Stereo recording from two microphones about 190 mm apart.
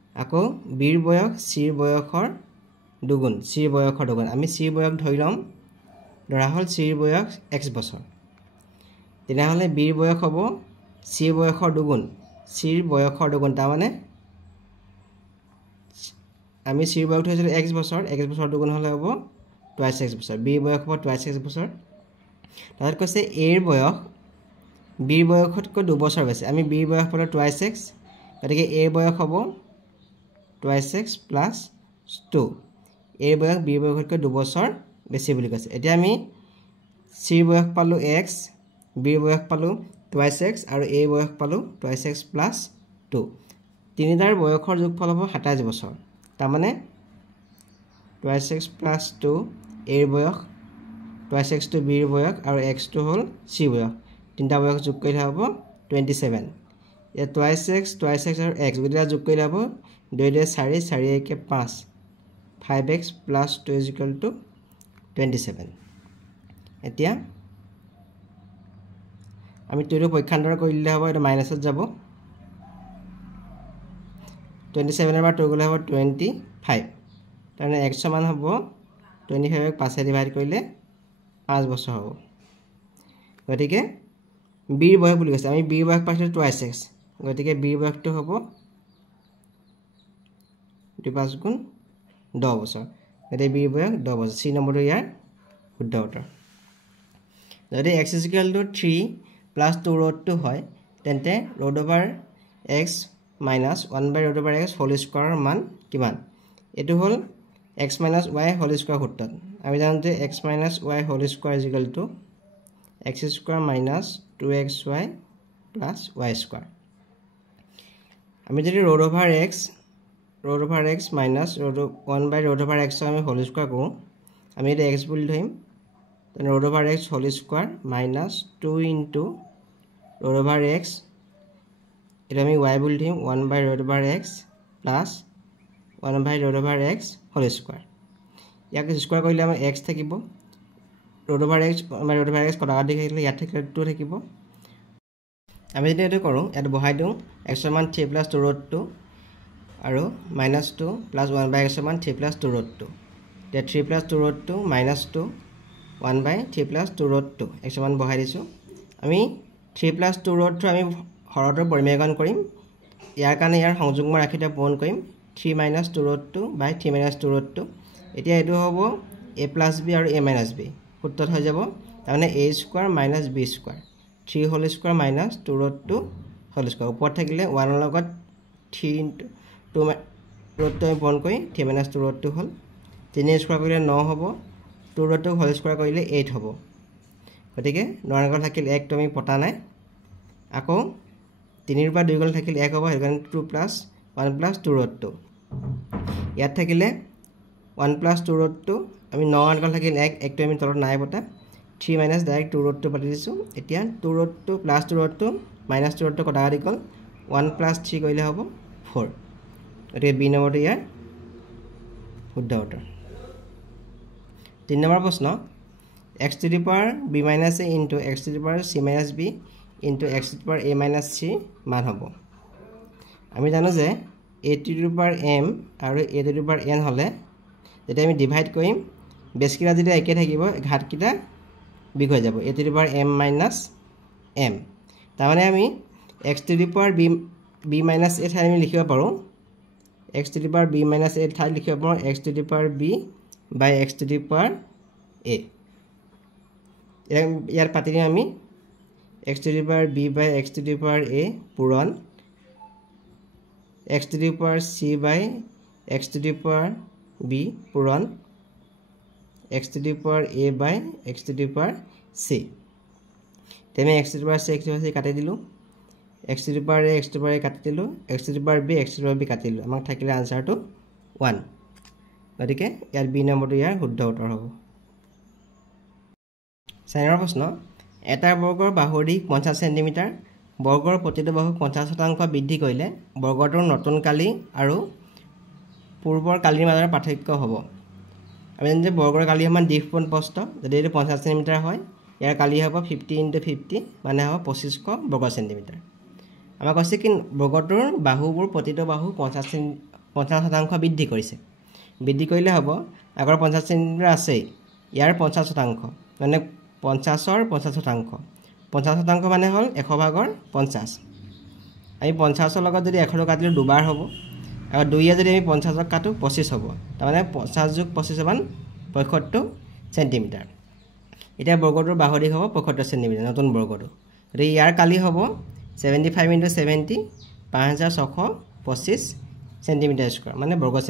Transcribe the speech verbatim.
আকৌ বিৰ বয়স চিৰ বয়সৰ দুগুণ চিৰ বয়সৰ দুগুণ আমি চিৰ বয়স ধৰি লম ধৰা হল চিৰ বয়স x বছৰ তেনেহলে বিৰ বয়স হ'ব চিৰ বয়সৰ দুগুণ চিৰ বয়সৰ দুগুণ তাৰ মানে আমি চিৰ বয়স ধৰিছিল x বছৰ x বছৰ দুগুণ হলে হ'ব টুৱাইছ x বছৰ বিৰ বয়স হ'ব টুৱাইছ x বছৰ তাত কৈছে এৰ বয়স বিৰ বয়সতকৈ দুবছৰ বেছি আমি বিৰ বয়স পালো টুৱাইছ x গতিকে এৰ বয়স হ'ব টুৱাইছ x প্লাছ টু এৰ বয়স বিৰ বয়সতকৈ দুবছৰ বেছি বুলি কৈছে এতিয়া আমি চিৰ বয়স পালো x বিৰ বয়স পালো টুৱাইছ x আৰু এৰ বয়স পালো টুৱাইছ x প্লাছ টু তিনিটাৰ বয়সৰ যোগফল হ'ব সাতাইছ বছৰ তাৰ মানে টুৱাইছ x প্লাছ টু এৰ বয়স টুৱাইছ x টু বিৰ বয়স আৰু x টু হল চি বয়স তিনিটা বয়স যোগ কৰিলে হ'ব টুৱেণ্টি ছেভেন এ টুৱাইছ x টুৱাইছ x আৰু x গতিকে যোগ কৰিলে হ'ব দুই দুই চাৰি চাৰি একে পাঁচ five x plus two is equal to twenty seven এতিয়া আমি টুটো পক্ষান্তৰ কৰি দিলে হ'ব এটা মাইনাছত যাব টুৱেণ্টি ছেভেন এৰ পৰা টু গলে হ'ব টুৱেণ্টি ফাইভ তাৰমানে x সমান হ'ব টুৱেণ্টি ফাইভ ক পাঁচ ডিভাইড কৰিলে পাঁচ বছৰ হ'ব গতিকে বিৰ বয়স বুলি কৈছে আমি বিৰ বয়স পাইছিলো টুৱাইছ x গতিকে বিৰ বয়সটো হ'ব দুই পাঁচ গুণ দহ বছৰ গতিকে বিৰ বয়স দহ বছৰ সি নম্বৰটো ইয়াৰ শুদ্ধ উত্তৰ যদি x is equal to three plus two root two হয় তেন্তে root over x minus one by root over x whole square মান কিমান এটো হল x minus y whole square সূত্ৰত আমি জানো যে x minus y whole square is equal to x square minus two x y plus y square আমি যদি root over x root over x minus root one by root over x আমি whole square কৰো আমি এটা x বুলি ধৰিম then root over x whole square minus two into root over x এটা আমি y বুলি ধৰিম one by root over x plus one by root over x whole square ইয়াক স্কয়াৰ কৰিলে আমাৰ x থাকিব root over x মানে root over x কটা দেখিলে ইয়াত থাকিলে two থাকিব আমি যদি এটো কৰো এটো বহাই দিও x সমান three plus two root two আৰু minus two plus one by x সমান three plus two root two তে three plus two root two minus two one by three plus two root two x সমান বহাই দিছো আমি three plus two root two আমি হৰতৰ পৰিমেয়কৰণ কৰিম ইয়াৰ কাৰণে ইয়াৰ সংযোগম ৰাখিতে পূৰণ কৰিম three minus two root two by three minus two root two এতিয়া এটো হ'ব a plus b আৰু a minus b সূত্ৰত হৈ যাব তাৰমানে a square minus b square three whole square minus two root two whole square ওপৰত থাকিলে one ৰ লগত three into two root two পূৰণ কৰি three minus two root two হল তিনি স্কয়াৰ কৰিলে nine হ'ব টু ৰুটটো হোল স্কোৱাৰ কৰিলে এইট হ'ব গতিকে ন আগত থাকিল এক তো আমি পতা নাই আকৌ তিনিৰ পৰা দুই গল থাকিল এক হ'ব হেকাৰণে two plus one plus two ৰুটটো ইয়াত থাকিলে ওৱান প্লাছ টু ৰুটটো আমি ন আগত থাকিল এক এক তো আমি তলত নাই পতা থ্ৰী মাইনাছ ডাইৰেক্ট টু ৰুটটো পাতি দিছোঁ এতিয়া two ৰুটটো plus two ৰুটটো minus two ৰুটটো কটা কাটি গ'ল ওৱান প্লাছ থ্ৰী কৰিলে হ'ব ফ'ৰ গতিকে বি নম্বৰটো ইয়াৰ শুদ্ধ উত্তৰ তিন নম্বৰ প্ৰশ্ন x to the power b minus a into x to the power c minus b into x to the power a minus c মান হ'ব আমি জানো যে a to the power m আৰু a to the power n হলে যেতিয়া আমি divide কৰিম বেসকিটা যেতিয়া একে থাকিব ঘাতকিটা বিগ হৈ যাব a to the power m minus m তাৰ মানে আমি x to the power b b minus a ঠাই আমি লিখিব পাৰো x to the power b minus a ঠাই লিখিব পাৰো x to the power b by x to the power a ইয়াৰ পাতিলে আমি x to the power b by x to the power a পূৰণ x to the power c by x to the power b পূৰণ x to the power a by x to the power c তেমে x to the power c x to the power c কাটি দিলো x to the power a x to the power a কাটি দিলো x to the power b x to the power b কাটি দিলো আমাক থাকিলে আনসাৰটো one গতিকে ইয়াৰ B নম্বৰটো ইয়াৰ শুদ্ধ উত্তৰ হ'ব চাৰিৰ প্ৰশ্ন এটা বৰ্গৰ বাহুৰ দিশ পঞ্চাছ সেন্টিমিটাৰ বৰ্গৰ প্ৰতিটো বাহু পঞ্চাছ শতাংশ বৃদ্ধি কৰিলে বৰ্গটোৰ নতুন কালি আৰু পূৰ্বৰ কালিৰ মাজৰ পাৰ্থক্য হ'ব আমি জানো যে বৰ্গৰ কালি সমান দিশ কোণ প্ৰস্থ যদি এটো পঞ্চাছ সেন্টিমিটাৰ হয় ইয়াৰ কালি হ'ব ফিফটি ইনটু ফিফটি মানে হ'ব পঁচিছশ বৰ্গ সেন্টিমিটাৰ আমাক কৈছে কি বৰ্গটোৰ বাহুবোৰ প্ৰতিটো বাহু পঞ্চাছ পঞ্চাছ শতাংশ বৃদ্ধি কৰিছে বৃদ্ধি কৰিলে হ'ব আগৰ পঞ্চাছ সেন্টিমিটাৰ আছে ইয়াৰ পঞ্চাছ শতাংশ মানে পঞ্চাছৰ পঞ্চাছ শতাংশ পঞ্চাছ শতাংশ মানে হল এশ ভাগৰ পঞ্চাছ আমি পঞ্চাছৰ লগত যদি এশ কাটিলে দুবাৰ হ'ব আৰু দুইয়ে যদি আমি পঞ্চাছক কাটো পঁচিছ হ'ব তাৰ মানে পঞ্চাছ যোগ পঁচিছ সমান পঁয়সত্তৰ সেন্টিমিটাৰ এটা বৰ্গটোৰ বাহু দিশ হ'ব পঁয়সত্তৰ সেন্টিমিটাৰ নতুন বৰ্গটো গতিকে ইয়াৰ কালি হ'ব সেভেন্টি ফাইভ ইনটু সেভেন্টি পাঁচ হাজাৰ ছশ পঁচিছ সেন্টিমিটাৰ স্কয়াৰ মানে বৰ্গ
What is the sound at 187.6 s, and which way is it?
Speech, 40° right (ahead or behind).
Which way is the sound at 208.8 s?
40° right (ahead or behind).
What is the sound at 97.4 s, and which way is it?
Speech, 40° right (ahead or behind).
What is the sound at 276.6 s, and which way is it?
Speech, 40° right (ahead or behind).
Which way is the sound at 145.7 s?
40° right (ahead or behind).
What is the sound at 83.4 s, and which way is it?
Speech, 35° right (ahead or behind).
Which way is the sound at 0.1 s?
35° right (ahead or behind).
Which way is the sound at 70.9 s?
35° right (ahead or behind).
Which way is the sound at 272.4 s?
45° right (ahead or behind).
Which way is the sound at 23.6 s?
35° right (ahead or behind).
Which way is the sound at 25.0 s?
35° right (ahead or behind).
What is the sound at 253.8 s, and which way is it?
Speech, 35° right (ahead or behind).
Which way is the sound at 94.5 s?
35° right (ahead or behind).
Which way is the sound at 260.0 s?
30° right (ahead or behind).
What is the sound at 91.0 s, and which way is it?
Speech, 30° right (ahead or behind).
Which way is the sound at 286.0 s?
40° right (ahead or behind).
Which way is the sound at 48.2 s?
35° right (ahead or behind).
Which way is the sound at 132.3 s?
35° right (ahead or behind).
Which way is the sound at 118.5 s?
35° right (ahead or behind).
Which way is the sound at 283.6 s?
45° right (ahead or behind).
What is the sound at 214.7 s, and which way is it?
Speech, 40° right (ahead or behind).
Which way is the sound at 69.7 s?
35° right (ahead or behind).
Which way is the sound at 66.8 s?
35° right (ahead or behind).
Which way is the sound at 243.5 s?
45° right (ahead or behind).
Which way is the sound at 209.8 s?
40° right (ahead or behind).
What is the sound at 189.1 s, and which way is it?
Speech, 40° right (ahead or behind).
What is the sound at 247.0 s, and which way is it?
Speech, 40° right (ahead or behind).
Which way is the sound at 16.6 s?
35° right (ahead or behind).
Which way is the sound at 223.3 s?
35° right (ahead or behind).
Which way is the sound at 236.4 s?
35° right (ahead or behind).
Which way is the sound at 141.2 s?
35° right (ahead or behind).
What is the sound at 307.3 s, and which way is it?
A man's voice, 40° right (ahead or behind).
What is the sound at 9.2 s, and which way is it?
Speech, 35° right (ahead or behind).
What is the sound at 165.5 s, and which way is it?
Speech, 40° right (ahead or behind).